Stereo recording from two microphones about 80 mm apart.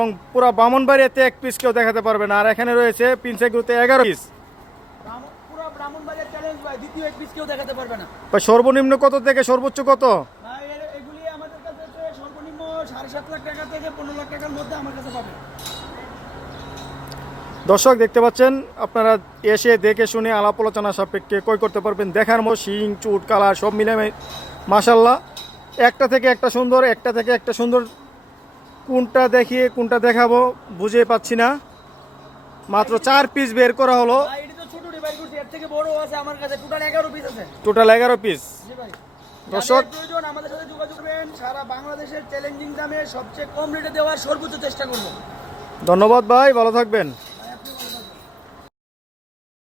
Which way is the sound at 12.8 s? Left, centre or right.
Left.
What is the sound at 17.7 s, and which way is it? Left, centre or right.
Speech, centre.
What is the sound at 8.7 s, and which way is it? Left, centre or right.
Speech, centre.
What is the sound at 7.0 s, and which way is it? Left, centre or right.
Speech, left.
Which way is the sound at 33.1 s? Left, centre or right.
Centre.